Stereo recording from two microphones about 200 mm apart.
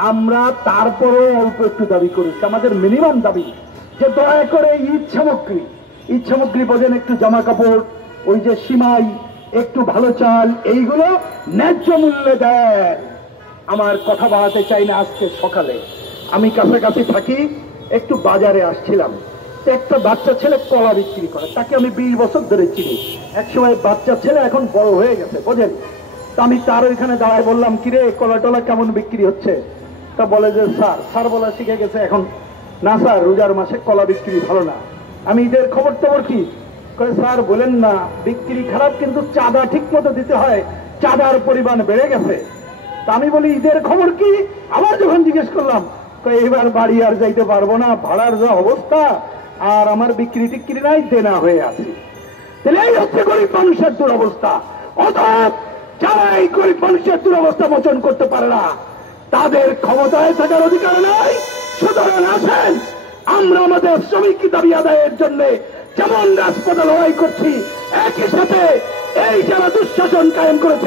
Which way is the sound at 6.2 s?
35° left (ahead or behind).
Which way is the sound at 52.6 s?
35° left (ahead or behind).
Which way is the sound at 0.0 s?
35° left (ahead or behind).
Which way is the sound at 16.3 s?
35° left (ahead or behind).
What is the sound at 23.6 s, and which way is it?
A man's voice, 35° left (ahead or behind).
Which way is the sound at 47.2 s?
35° left (ahead or behind).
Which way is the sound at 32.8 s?
35° left (ahead or behind).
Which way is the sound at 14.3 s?
35° left (ahead or behind).